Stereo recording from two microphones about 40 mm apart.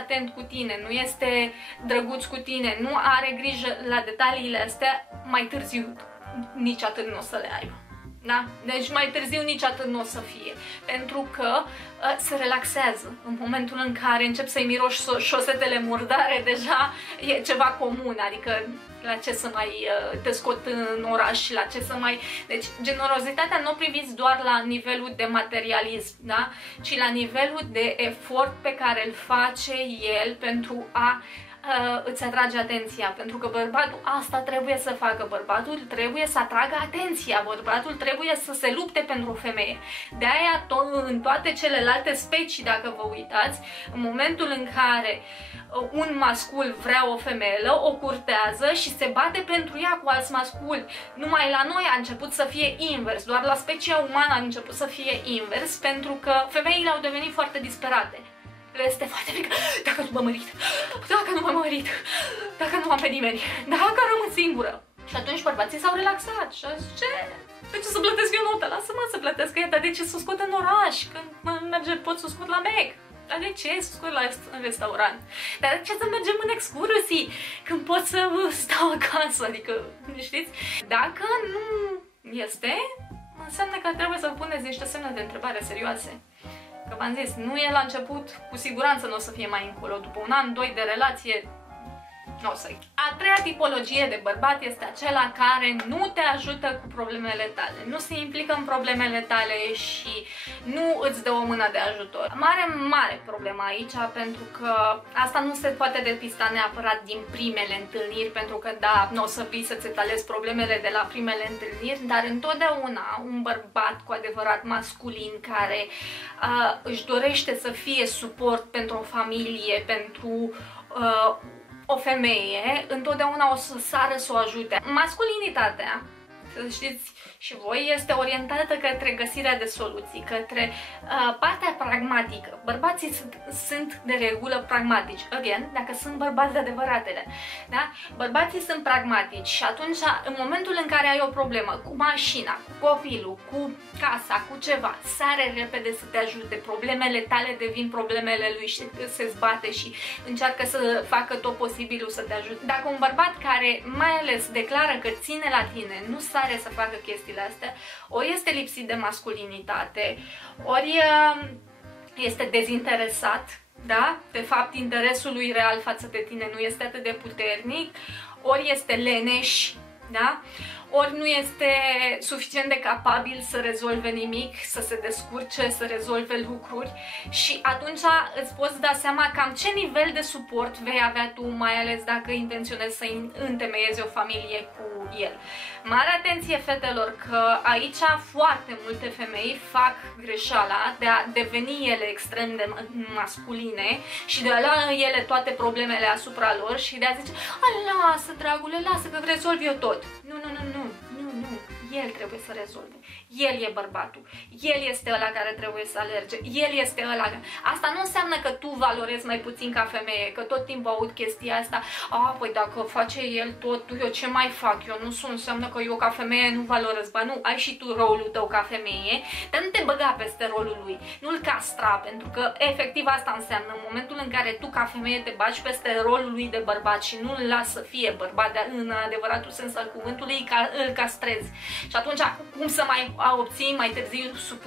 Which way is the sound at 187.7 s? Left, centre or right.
Centre.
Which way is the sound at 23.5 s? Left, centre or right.
Centre.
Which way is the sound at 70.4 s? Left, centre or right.
Centre.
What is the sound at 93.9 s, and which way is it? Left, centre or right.
A woman's voice, centre.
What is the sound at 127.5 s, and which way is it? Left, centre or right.
A woman's voice, centre.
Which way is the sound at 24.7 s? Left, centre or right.
Centre.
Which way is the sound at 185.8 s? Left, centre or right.
Centre.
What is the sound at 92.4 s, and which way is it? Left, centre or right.
Speech, centre.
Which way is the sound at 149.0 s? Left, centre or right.
Centre.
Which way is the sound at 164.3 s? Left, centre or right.
Centre.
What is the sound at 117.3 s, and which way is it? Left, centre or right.
A woman's voice, centre.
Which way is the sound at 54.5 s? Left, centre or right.
Centre.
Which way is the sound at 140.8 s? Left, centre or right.
Centre.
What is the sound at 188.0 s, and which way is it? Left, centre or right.
A woman's voice, centre.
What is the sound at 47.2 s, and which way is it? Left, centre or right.
A woman's voice, centre.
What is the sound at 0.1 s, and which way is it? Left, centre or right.
A woman's voice, centre.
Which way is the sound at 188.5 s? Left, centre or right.
Centre.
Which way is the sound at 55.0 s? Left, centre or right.
Centre.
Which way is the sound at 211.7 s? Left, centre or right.
Centre.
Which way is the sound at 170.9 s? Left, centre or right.
Centre.